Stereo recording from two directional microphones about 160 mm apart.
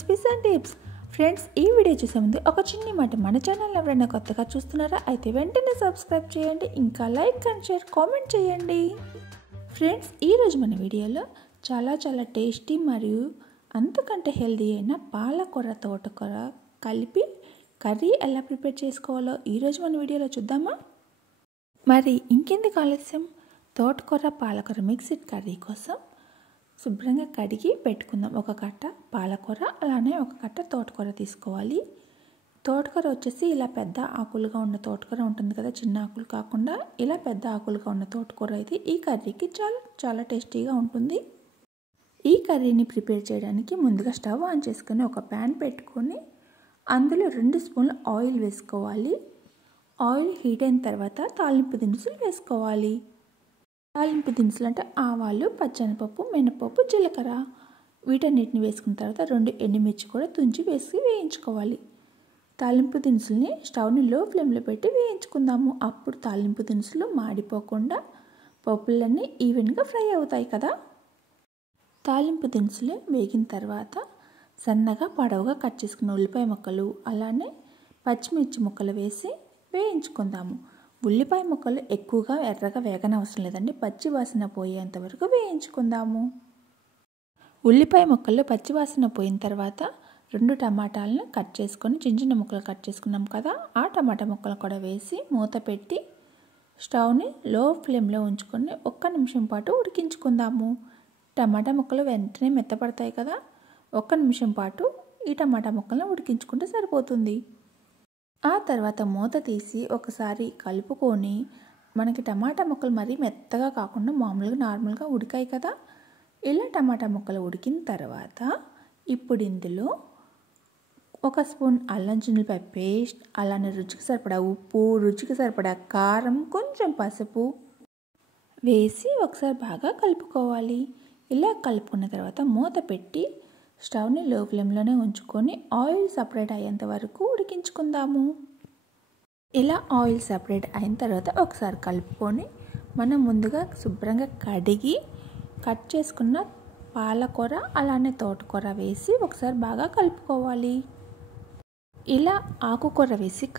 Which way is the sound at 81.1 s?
45° right (ahead or behind).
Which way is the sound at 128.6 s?
45° right (ahead or behind).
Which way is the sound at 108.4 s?
30° right (ahead or behind).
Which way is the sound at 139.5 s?
45° right (ahead or behind).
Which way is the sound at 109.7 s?
25° right (ahead or behind).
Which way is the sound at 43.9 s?
20° right (ahead or behind).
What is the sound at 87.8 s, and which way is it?
A woman's voice, 55° right (ahead or behind).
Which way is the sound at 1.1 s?
45° right (ahead or behind).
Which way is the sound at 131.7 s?
35° right (ahead or behind).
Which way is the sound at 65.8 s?
30° right (ahead or behind).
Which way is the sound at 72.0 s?
45° right (ahead or behind).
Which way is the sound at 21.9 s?
60° right (ahead or behind).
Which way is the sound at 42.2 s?
35° right (ahead or behind).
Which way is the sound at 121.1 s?
30° right (ahead or behind).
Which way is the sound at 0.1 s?
45° right (ahead or behind).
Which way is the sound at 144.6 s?
45° right (ahead or behind).